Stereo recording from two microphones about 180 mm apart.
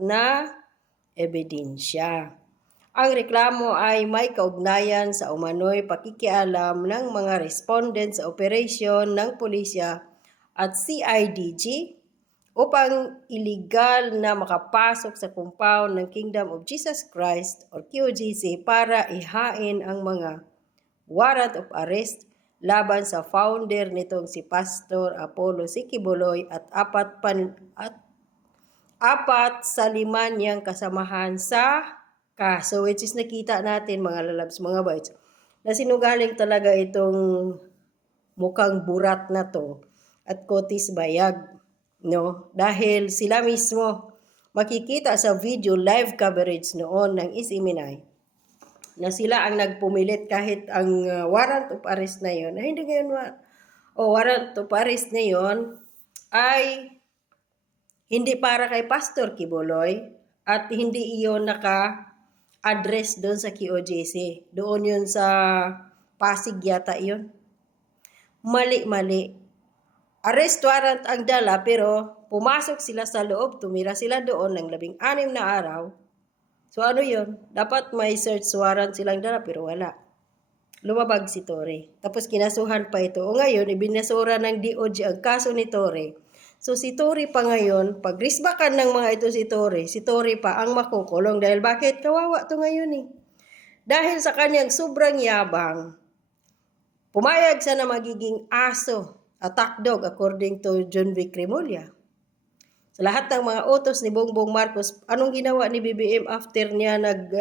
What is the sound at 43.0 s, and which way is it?
A woman's voice, 10° left (ahead or behind).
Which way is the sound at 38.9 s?
10° left (ahead or behind).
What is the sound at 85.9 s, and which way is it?
A woman's voice, 10° left (ahead or behind).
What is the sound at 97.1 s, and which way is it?
A woman's voice, 10° left (ahead or behind).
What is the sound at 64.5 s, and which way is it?
Speech, 10° left (ahead or behind).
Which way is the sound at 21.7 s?
10° left (ahead or behind).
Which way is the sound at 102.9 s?
10° left (ahead or behind).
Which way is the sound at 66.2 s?
10° left (ahead or behind).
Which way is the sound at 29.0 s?
10° left (ahead or behind).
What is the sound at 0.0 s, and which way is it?
Speech, 10° left (ahead or behind).